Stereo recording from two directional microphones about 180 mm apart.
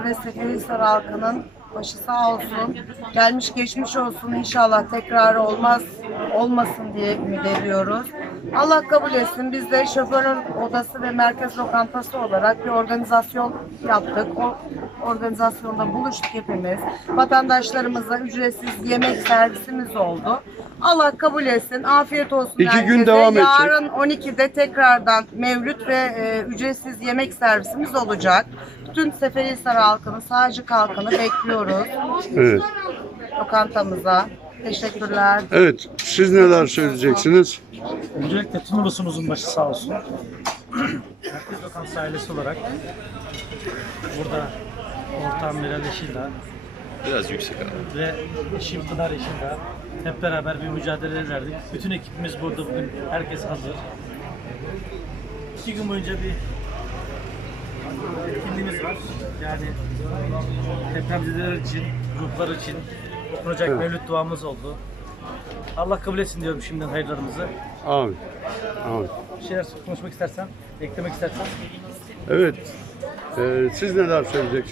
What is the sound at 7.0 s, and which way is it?
Speech, 25° left (ahead or behind).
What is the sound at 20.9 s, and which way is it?
Speech, 10° left (ahead or behind).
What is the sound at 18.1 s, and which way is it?
Speech, 25° left (ahead or behind).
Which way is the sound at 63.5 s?
10° left (ahead or behind).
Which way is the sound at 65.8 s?
10° left (ahead or behind).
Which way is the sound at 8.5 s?
25° left (ahead or behind).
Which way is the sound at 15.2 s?
20° left (ahead or behind).